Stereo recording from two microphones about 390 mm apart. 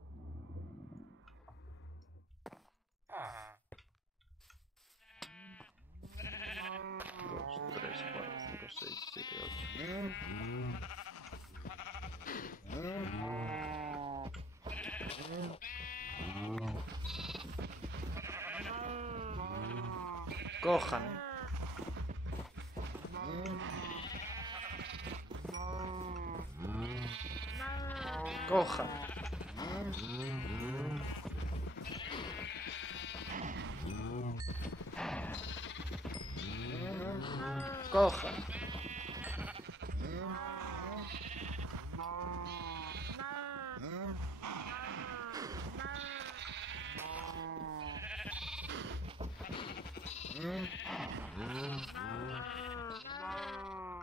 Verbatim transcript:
dos, tres, cuatro, cinco, seis, siete, ocho. Cojan. Cojan. Cojan.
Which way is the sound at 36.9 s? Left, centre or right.
Centre.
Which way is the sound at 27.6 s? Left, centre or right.
Centre.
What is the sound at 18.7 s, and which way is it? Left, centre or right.
Sheep, centre.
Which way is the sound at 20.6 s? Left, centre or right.
Centre.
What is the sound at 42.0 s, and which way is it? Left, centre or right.
Sheep, right.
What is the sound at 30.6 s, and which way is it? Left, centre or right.
Livestock, centre.